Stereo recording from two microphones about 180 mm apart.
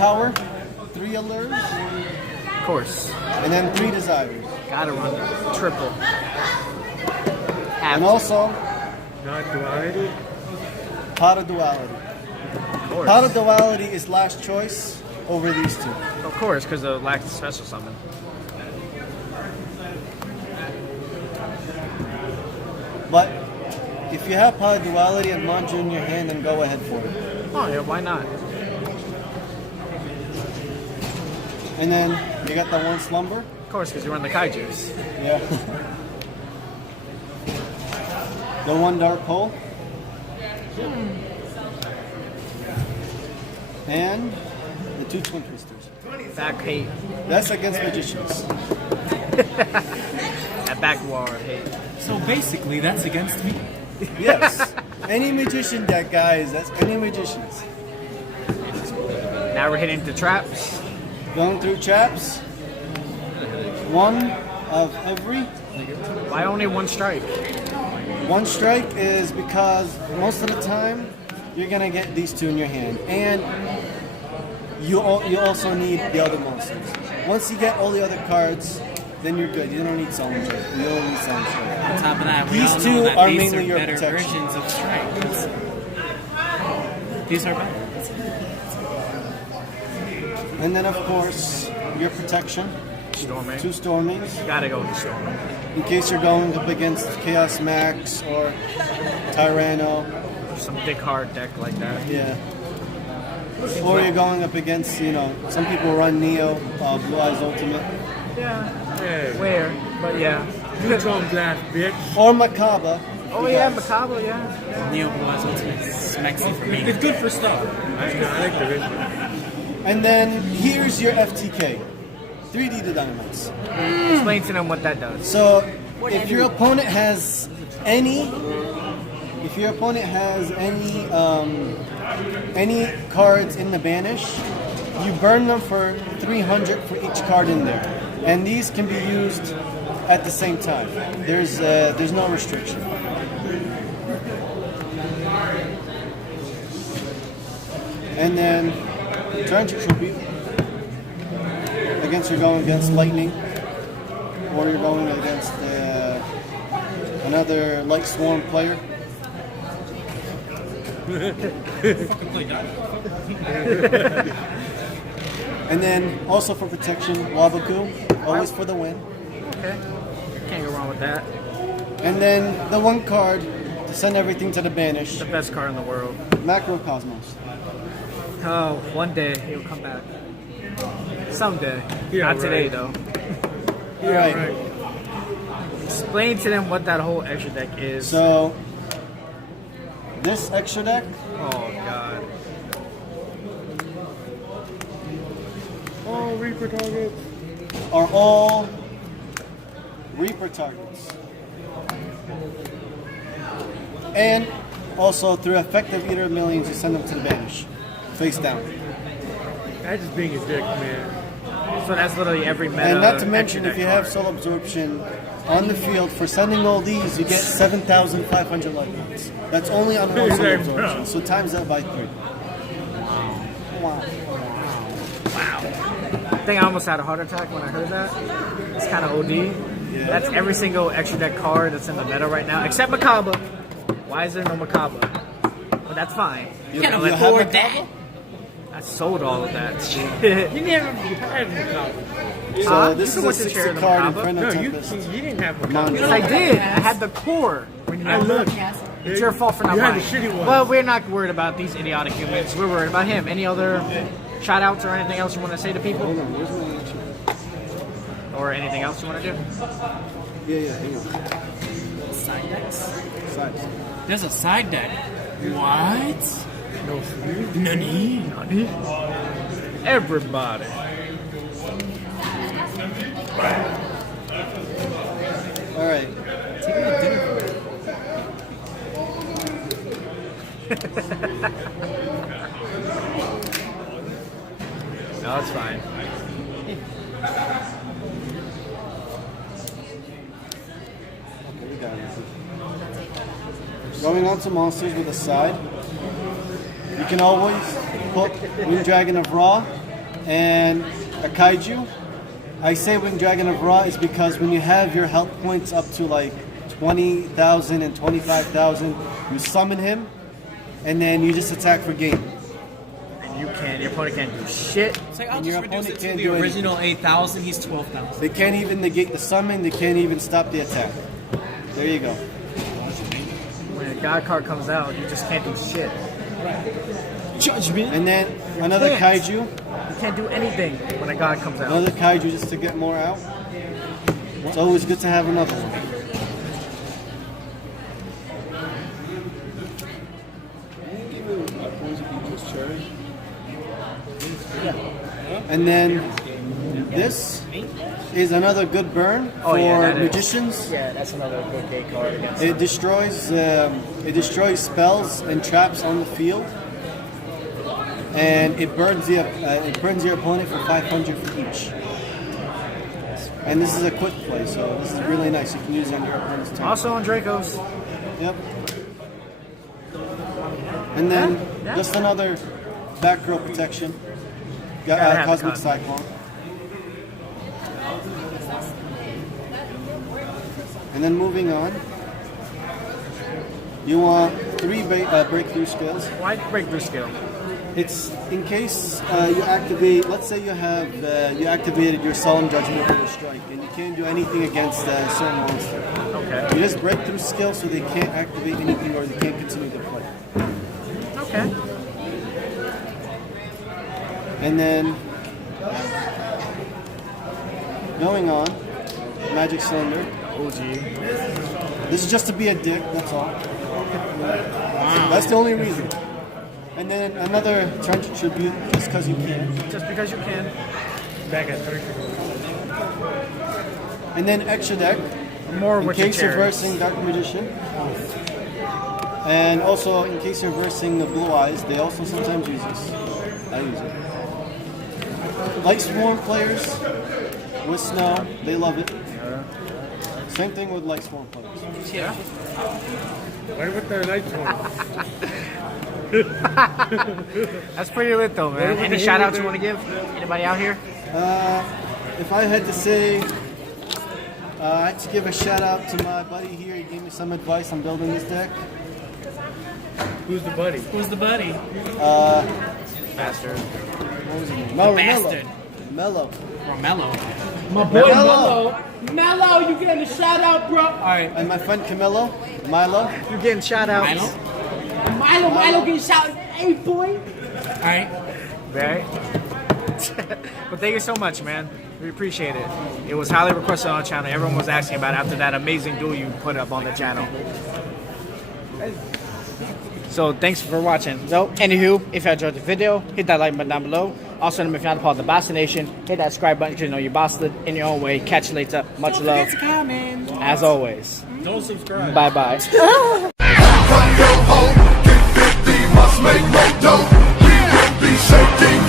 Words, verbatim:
Power, three allures. Of course. And then three desires. Gotta run triple. Have and to. Also, not duality. Pot of duality. Of course. Pot of duality is last choice over these two. Of course, because of lack of special summon. But if you have Pot of Duality and Mantra in your hand, then go ahead for it. Oh yeah, why not? And then you got that one Slumber. Of course, because you run the Kaijus. Yeah. The one Dark Hole. Hmm. And the two Twin Twisters. Back hate. That's against magicians. That back war hate. So basically, that's against me. Yes. Any magician deck, guys. That's any magicians. Now we're hitting the traps. Going through traps. One of every. Why only one strike? One strike is because most of the time you're gonna get these two in your hand, and you you also need the other monsters. Once you get all the other cards, then you're good. You don't need Solemn Strike. You don't need Solemn Strike. On top of that, we these all two know that are these mainly are your better protection. Versions of Strike. These are better. And then, of course, your protection. Storming. Two Stormings. Gotta go with Storming. In case you're going up against Chaos Max or Tyranno. Or some big hard deck like that. Yeah. Or you're going up against, you know, some people run Neo, uh, Blue Eyes Ultimate. Yeah. Hey. Where? But yeah. Neutral Glass, bitch. Or Makaba. Oh yeah, Makaba, yeah. yeah. Neo Blue Eyes Ultimate is smexy for me. It's good for stuff. I, I like the visual. And then here's your F T K. three D to Dynamax. Mm. Explain to them what that does. So, if your opponent has any, if your opponent has any, um, any cards in the banish, you burn them for three hundred for each card in there, and these can be used at the same time. There's, uh, there's no restriction. And then Transit Tribute. Against you're going against Lightning, or you're going against uh, another Light Swarm player. And then also for protection, Waboku, always for the win. Okay, can't go wrong with that. And then the one card to send everything to the banish. The best card in the world. Macrocosmos. Oh, one day he'll come back. Someday. Yeah, Not right. today, though. Yeah, right. right. Explain to them what that whole extra deck is. So, this extra deck. Oh, God. Oh, Reaper targets. Are all Reaper targets. And also, through effective Eater of Millions, you send them to the banish. Face down. That's just being a dick, man. So that's literally every meta. And not to mention, if you have Soul Absorption on the field, for sending all these, you get seven thousand five hundred life points. That's only on one Soul Absorption. So times that by three. Wow. Wow. I think I almost had a heart attack when I heard that. It's kind of O D. Yeah. That's every single extra deck card that's in the meta right now, except Makaba. Why is there no Makaba? But that's fine. You can't afford that. I sold all of that shit. You never had Makaba. So uh, this is a sixty card in front of No, you, you didn't have Makaba. Yes, I did. I had the core. I looked. It's your fault for not you buying. You had the shitty one. Well, we're not worried about these idiotic humans. We're worried about him. Any other shout outs or anything else you want to say to people? Or anything else you want to do? Yeah, yeah, hang on. Side decks? Side. There's a side deck. What? No. Nani? Nani? Everybody. Alright. Take me to dinner. No, it's fine. Okay, we got it. Going on to monsters with a side. You can always put Winged Dragon of Ra and a Kaiju. I say Winged Dragon of Ra is because when you have your health points up to like twenty thousand and twenty-five thousand, you summon him, and then you just attack for game. And you can, your opponent can't do shit. It's like, I'll and just your reduce it to the original eight thousand, he's twelve thousand. They can't even negate the summon, they can't even stop the attack. There you go. When a God card comes out, you just can't do shit. Right. Judgment. And then you another can't. Kaiju. You can't do anything when a God comes out. Another Kaiju just to get more out. It's always good to have another one. And then this is another good burn for oh, yeah, magicians. Is. Yeah, that's another good gate card against It them. destroys um, it destroys spells and traps on the field, and it burns the uh, it burns your opponent for five hundred for each. And this is a quick play, so this is really nice. You can use it on your opponent's turn. Also on Dracos. Yep. And then yeah, yeah. just another back row protection. Got uh, Cosmic Cyclone. And then moving on, you want three ba uh, breakthrough skills. Why breakthrough skill? It's in case uh, you activate. Let's say you have uh, you activated your Solemn Judgment for your strike, and you can't do anything against a certain monster. Okay. You just breakthrough skill, so they can't activate anything or they can't continue their play. Okay. And then going on, Magic Cylinder. O G. This is just to be a dick, that's all. Wow. That's the only reason. And then another Trench Tribute, just because you can. Just because you can. Back at thirty. And then extra deck, more in case you're versing Dark Magician. And also in case you're versing the Blue Eyes, they also sometimes use this. I use it. Light Swarm players with Snow, they love it. Same thing with Light Swarm players. Yeah. What with their Light Swarm? That's pretty lit though, man. Any shout outs you want to give? Anybody out here? Uh, if I had to say, uh, I had to give a shout out to my buddy here. He gave me some advice on building this deck. Who's the buddy? Who's the buddy? Uh, Bastard. What was his name? No, Bastard. Mello. Or Mello. My boy Mello. Mello, you getting a shout out, bro. Alright. And my friend Camilo. Milo. You getting shout outs. Milo? Milo, Milo, Milo getting shout outs. Hey, boy. Alright. Right. But thank you so much, man. We appreciate it. It was highly requested on the channel. Everyone was asking about it after that amazing duel you put up on the channel. So thanks for watching. So anywho, if you enjoyed the video, hit that like button down below. Also, if you're not part of the Boston Nation, hit that subscribe button because you know you're Boston in your own way. Catch you later. Much Don't love. Forget to comment. As always. Don't subscribe. Bye bye. Must make no dough. We will be shaking.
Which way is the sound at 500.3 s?
10° right (ahead or behind).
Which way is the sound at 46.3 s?
5° right (ahead or behind).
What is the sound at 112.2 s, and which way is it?
Speech, 45° left (ahead or behind).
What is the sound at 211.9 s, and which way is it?
Speech, 10° right (ahead or behind).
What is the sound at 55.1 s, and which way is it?
A man's voice, 50° left (ahead or behind).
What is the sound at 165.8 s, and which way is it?
Speech, 45° left (ahead or behind).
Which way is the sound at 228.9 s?
15° right (ahead or behind).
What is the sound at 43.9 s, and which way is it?
Speech, 40° left (ahead or behind).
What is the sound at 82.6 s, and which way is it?
Speech, 45° left (ahead or behind).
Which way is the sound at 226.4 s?
10° right (ahead or behind).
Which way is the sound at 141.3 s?
40° left (ahead or behind).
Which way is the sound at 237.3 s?
60° right (ahead or behind).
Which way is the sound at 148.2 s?
45° left (ahead or behind).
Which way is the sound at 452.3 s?
50° left (ahead or behind).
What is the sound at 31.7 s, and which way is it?
Speech, 45° left (ahead or behind).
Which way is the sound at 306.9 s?
45° left (ahead or behind).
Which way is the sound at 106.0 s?
45° left (ahead or behind).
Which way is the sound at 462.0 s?
40° left (ahead or behind).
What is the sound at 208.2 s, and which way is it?
A man's voice, 50° left (ahead or behind).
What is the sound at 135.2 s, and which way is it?
Speech, 40° left (ahead or behind).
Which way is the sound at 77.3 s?
45° left (ahead or behind).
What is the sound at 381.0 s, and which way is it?
A man's voice, 50° left (ahead or behind).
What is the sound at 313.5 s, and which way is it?
Speech, 10° right (ahead or behind).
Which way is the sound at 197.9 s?
35° left (ahead or behind).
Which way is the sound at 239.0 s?
10° right (ahead or behind).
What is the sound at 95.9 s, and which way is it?
Speech, 45° left (ahead or behind).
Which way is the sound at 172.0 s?
50° left (ahead or behind).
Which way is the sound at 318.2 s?
50° left (ahead or behind).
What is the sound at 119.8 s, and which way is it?
Speech, 45° left (ahead or behind).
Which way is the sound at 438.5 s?
45° left (ahead or behind).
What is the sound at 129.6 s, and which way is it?
Speech, 40° left (ahead or behind).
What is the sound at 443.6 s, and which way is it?
A man's voice, 5° right (ahead or behind).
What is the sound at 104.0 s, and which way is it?
Speech, 45° left (ahead or behind).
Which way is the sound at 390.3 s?
45° left (ahead or behind).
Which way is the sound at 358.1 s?
50° left (ahead or behind).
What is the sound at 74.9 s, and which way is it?
Speech, 45° left (ahead or behind).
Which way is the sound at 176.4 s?
45° left (ahead or behind).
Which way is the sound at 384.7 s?
45° left (ahead or behind).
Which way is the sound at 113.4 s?
10° right (ahead or behind).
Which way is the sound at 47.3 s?
50° left (ahead or behind).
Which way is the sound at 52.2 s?
45° right (ahead or behind).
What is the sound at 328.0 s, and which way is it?
A man's voice, 45° left (ahead or behind).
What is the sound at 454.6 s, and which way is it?
Speech, 50° left (ahead or behind).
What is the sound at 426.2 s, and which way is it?
Speech, 40° left (ahead or behind).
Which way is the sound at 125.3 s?
40° left (ahead or behind).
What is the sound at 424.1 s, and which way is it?
Speech, 45° left (ahead or behind).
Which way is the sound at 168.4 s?
45° left (ahead or behind).